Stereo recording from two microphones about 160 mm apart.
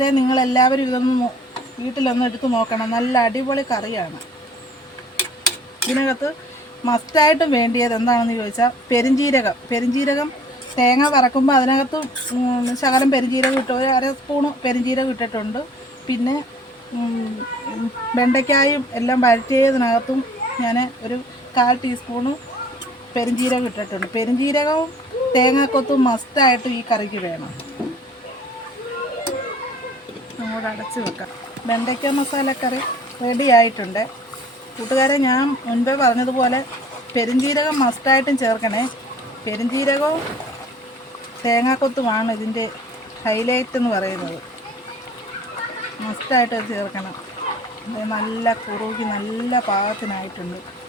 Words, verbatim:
നിങ്ങളെല്ലാവരും ഇതൊന്ന് വീട്ടിലൊന്ന് എടുത്ത് നോക്കണം. നല്ല അടിപൊളി കറിയാണ്. ഇതിനകത്ത് മസ്റ്റായിട്ടും വേണ്ടിയത് എന്താണെന്ന് ചോദിച്ചാൽ പെരുംജീരകം. പെരുംജീരകം തേങ്ങ വറക്കുമ്പോൾ അതിനകത്ത് ശകലം പെരുംജീരകം ഇട്ട് ഒരു അര സ്പൂണ് പെരുംജീരകം ഇട്ടിട്ടുണ്ട്. പിന്നെ വെണ്ടയ്ക്കായും എല്ലാം വഴറ്റിയതിനകത്തും ഞാൻ ഒരു കാൽ ടീസ്പൂണ് പെരുംജീരകം ഇട്ടിട്ടുണ്ട്. പെരുംജീരകവും തേങ്ങാക്കൊത്തും മസ്റ്റായിട്ടും ഈ കറിക്ക് വേണം. അങ്ങോട്ട് അടച്ച് വെക്കാം. വെണ്ടയ്ക്ക മസാലക്കറി റെഡി ആയിട്ടുണ്ട്. കൂട്ടുകാരെ, ഞാൻ മുൻപേ പറഞ്ഞതുപോലെ പെരുംജീരകം മസ്റ്റായിട്ടും ചേർക്കണേ. പെരുംജീരകവും തേങ്ങാക്കൊത്തുമാണ് ഇതിൻ്റെ ഹൈലൈറ്റ് എന്ന് പറയുന്നത്. മസ്റ്റായിട്ട് ചേർക്കണം. നല്ല കുറുകി നല്ല പാകത്തിനായിട്ടുണ്ട്.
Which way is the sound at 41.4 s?
20° left (ahead or behind).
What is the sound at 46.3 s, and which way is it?
Speech, 20° left (ahead or behind).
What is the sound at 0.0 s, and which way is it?
A woman's voice, 25° left (ahead or behind).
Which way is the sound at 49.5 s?
30° left (ahead or behind).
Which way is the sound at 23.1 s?
25° left (ahead or behind).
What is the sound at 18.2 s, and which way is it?
Speech, 20° left (ahead or behind).